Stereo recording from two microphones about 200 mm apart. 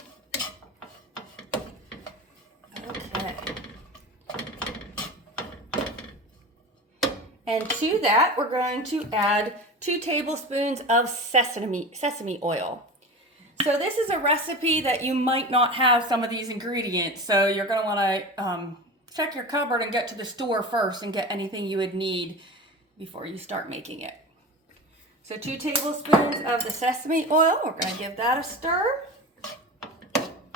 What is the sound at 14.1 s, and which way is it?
A woman's voice, 30° right (ahead or behind).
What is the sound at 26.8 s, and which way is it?
Speech, 40° right (ahead or behind).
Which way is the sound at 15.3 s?
30° right (ahead or behind).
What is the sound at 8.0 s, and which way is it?
A woman's voice, 30° right (ahead or behind).